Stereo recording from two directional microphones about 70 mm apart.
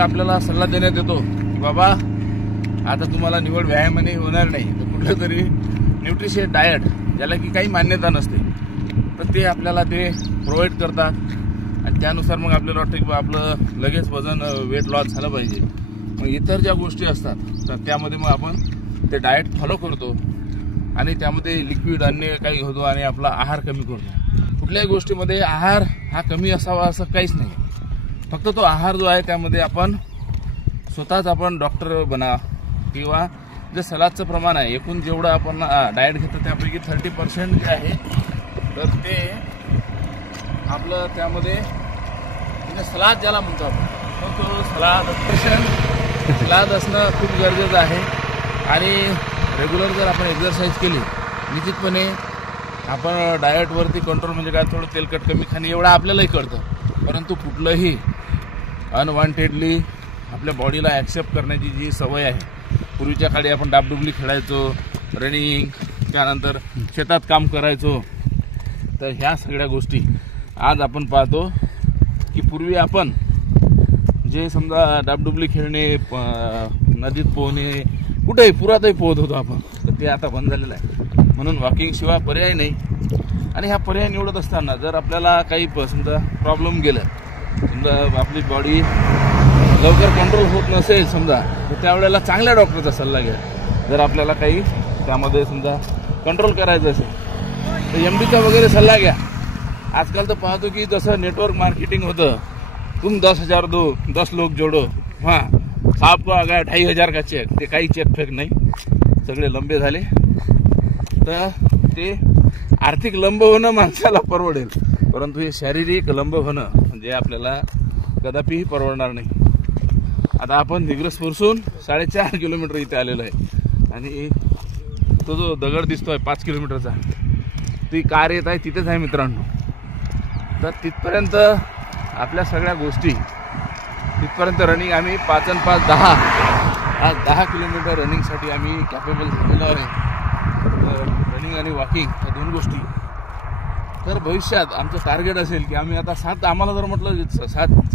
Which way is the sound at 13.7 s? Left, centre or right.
Left.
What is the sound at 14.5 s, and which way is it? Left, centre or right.
Speech, left.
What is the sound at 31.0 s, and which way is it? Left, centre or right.
Speech, left.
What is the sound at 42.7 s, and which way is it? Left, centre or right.
Speech, left.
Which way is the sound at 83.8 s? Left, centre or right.
Left.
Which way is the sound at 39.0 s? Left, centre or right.
Left.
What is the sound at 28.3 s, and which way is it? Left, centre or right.
Speech, left.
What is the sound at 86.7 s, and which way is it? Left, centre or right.
Speech, left.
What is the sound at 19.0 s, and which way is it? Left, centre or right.
Speech, left.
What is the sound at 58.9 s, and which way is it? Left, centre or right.
A man's voice, left.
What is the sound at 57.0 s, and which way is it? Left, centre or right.
Speech, left.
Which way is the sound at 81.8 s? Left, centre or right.
Left.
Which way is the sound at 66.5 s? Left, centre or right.
Left.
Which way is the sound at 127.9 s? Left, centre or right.
Centre.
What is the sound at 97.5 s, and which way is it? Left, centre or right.
Vehicle, centre.